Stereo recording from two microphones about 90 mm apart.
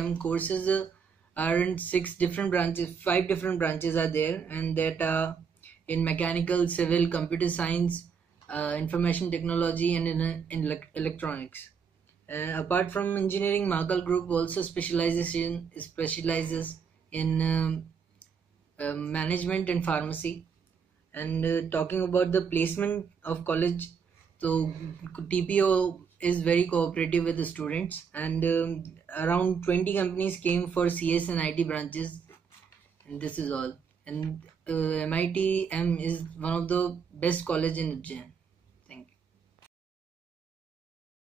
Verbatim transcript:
courses uh, are in six different branches, five different branches are there, and that are in mechanical, civil, computer science, uh, information technology, and in, uh, in electronics. Uh, apart from engineering, Mahakal Group also specializes in specializes in um, uh, management and pharmacy. And uh, talking about the placement of college, so T P O is very cooperative with the students, and um, around twenty companies came for C S and I T branches, and this is all. And uh, M I T M is one of the best college in Ujjain.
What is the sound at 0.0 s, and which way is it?
Speech, 15° left (ahead or behind).